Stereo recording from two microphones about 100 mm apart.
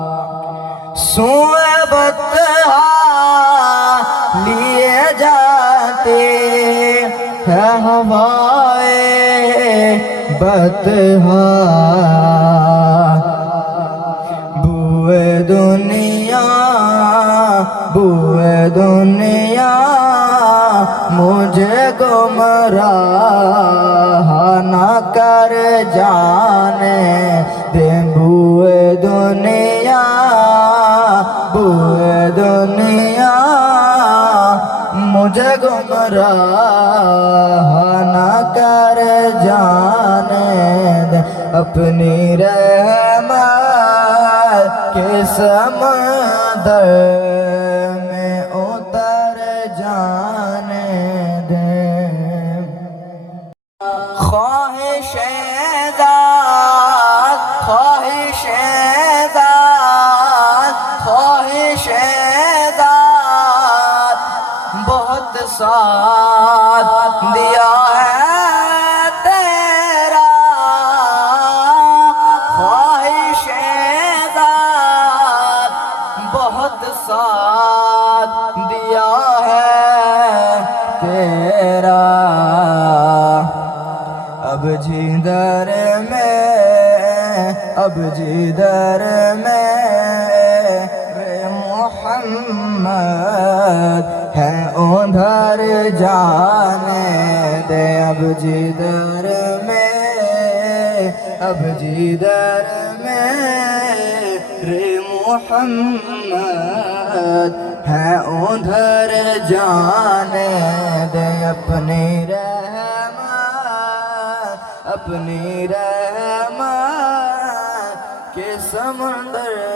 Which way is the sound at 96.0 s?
25° left (ahead or behind).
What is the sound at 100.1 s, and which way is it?
Music, 25° left (ahead or behind).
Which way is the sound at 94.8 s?
25° left (ahead or behind).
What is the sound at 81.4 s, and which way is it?
Carnatic music, 25° left (ahead or behind).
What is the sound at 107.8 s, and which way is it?
Music, 25° left (ahead or behind).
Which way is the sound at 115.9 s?
10° left (ahead or behind).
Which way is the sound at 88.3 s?
25° left (ahead or behind).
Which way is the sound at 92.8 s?
25° left (ahead or behind).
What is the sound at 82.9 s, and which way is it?
Mantra, 25° left (ahead or behind).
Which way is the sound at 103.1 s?
45° left (ahead or behind).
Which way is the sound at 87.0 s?
25° left (ahead or behind).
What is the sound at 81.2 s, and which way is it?
Carnatic music, 45° left (ahead or behind).